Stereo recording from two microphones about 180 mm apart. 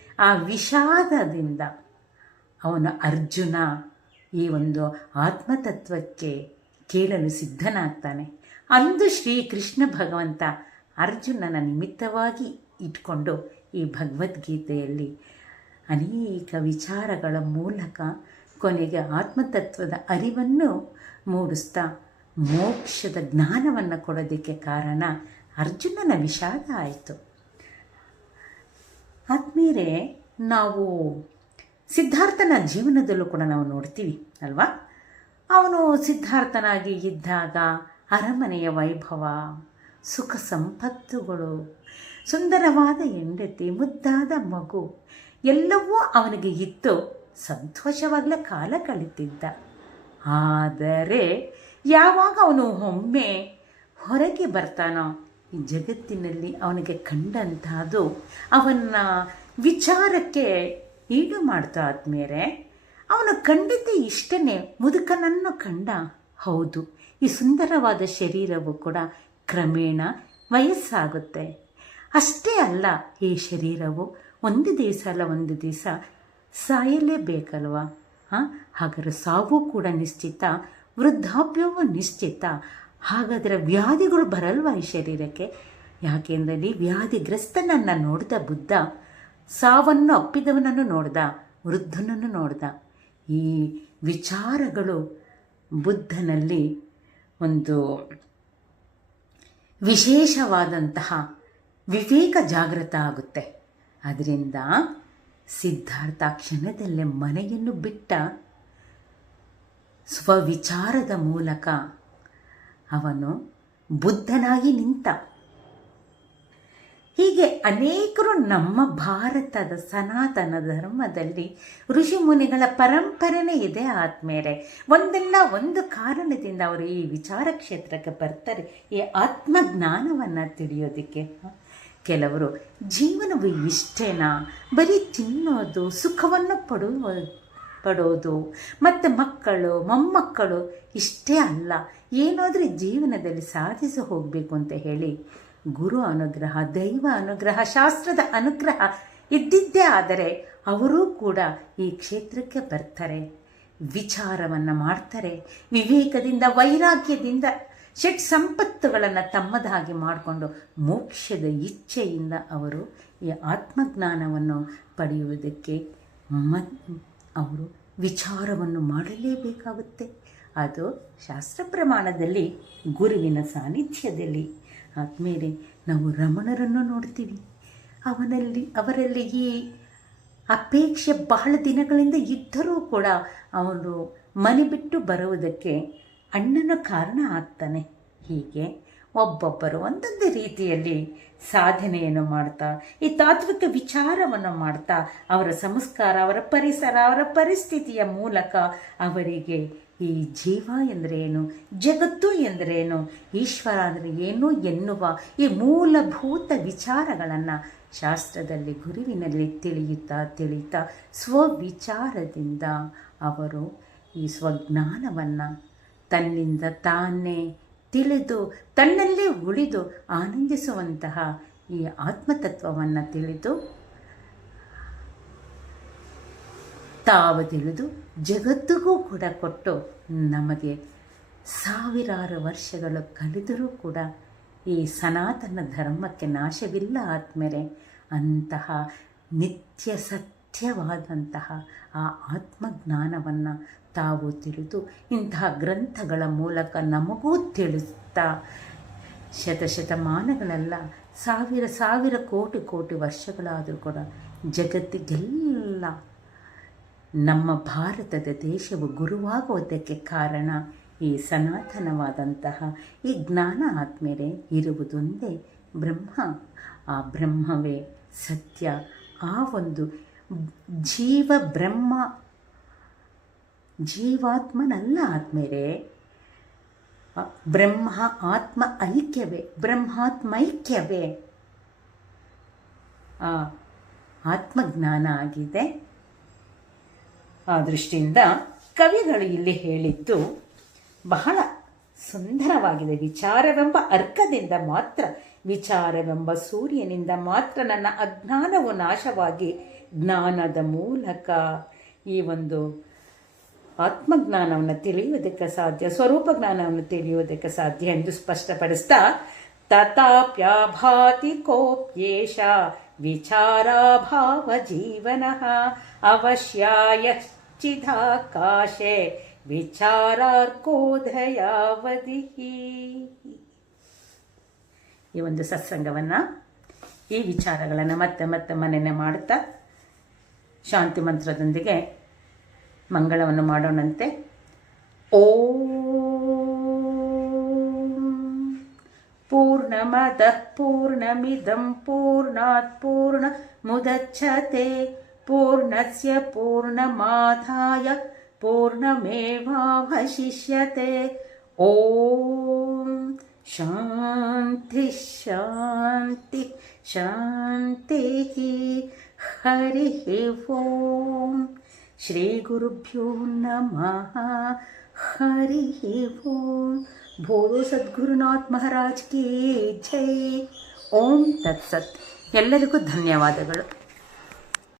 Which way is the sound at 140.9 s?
20° right (ahead or behind).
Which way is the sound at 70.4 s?
25° right (ahead or behind).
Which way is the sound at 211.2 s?
20° right (ahead or behind).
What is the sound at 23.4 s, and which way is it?
A woman's voice, 20° right (ahead or behind).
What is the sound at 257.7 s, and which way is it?
Speech, 20° right (ahead or behind).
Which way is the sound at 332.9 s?
20° right (ahead or behind).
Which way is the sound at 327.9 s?
20° right (ahead or behind).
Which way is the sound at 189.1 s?
20° right (ahead or behind).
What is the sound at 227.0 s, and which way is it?
A woman's voice, 20° right (ahead or behind).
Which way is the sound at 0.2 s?
20° right (ahead or behind).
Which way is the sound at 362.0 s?
25° right (ahead or behind).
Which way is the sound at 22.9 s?
20° right (ahead or behind).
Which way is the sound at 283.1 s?
20° right (ahead or behind).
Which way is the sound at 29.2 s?
25° right (ahead or behind).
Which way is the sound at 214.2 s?
20° right (ahead or behind).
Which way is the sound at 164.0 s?
20° right (ahead or behind).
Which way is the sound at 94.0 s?
20° right (ahead or behind).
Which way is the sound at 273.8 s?
20° right (ahead or behind).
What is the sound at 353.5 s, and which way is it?
Female singing, 25° right (ahead or behind).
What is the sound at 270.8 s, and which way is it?
Speech, 20° right (ahead or behind).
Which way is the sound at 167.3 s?
20° right (ahead or behind).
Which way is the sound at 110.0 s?
20° right (ahead or behind).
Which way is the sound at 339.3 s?
20° right (ahead or behind).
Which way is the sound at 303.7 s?
25° right (ahead or behind).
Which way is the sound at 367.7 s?
30° right (ahead or behind).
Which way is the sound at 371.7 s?
20° right (ahead or behind).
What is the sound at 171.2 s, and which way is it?
A woman's voice, 25° right (ahead or behind).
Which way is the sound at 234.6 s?
20° right (ahead or behind).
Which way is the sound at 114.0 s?
20° right (ahead or behind).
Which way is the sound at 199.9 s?
20° right (ahead or behind).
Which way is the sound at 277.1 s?
25° right (ahead or behind).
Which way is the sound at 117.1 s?
25° right (ahead or behind).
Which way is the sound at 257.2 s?
25° right (ahead or behind).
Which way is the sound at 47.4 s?
20° right (ahead or behind).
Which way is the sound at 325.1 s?
25° right (ahead or behind).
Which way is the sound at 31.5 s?
20° right (ahead or behind).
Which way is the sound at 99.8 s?
20° right (ahead or behind).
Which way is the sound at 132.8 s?
20° right (ahead or behind).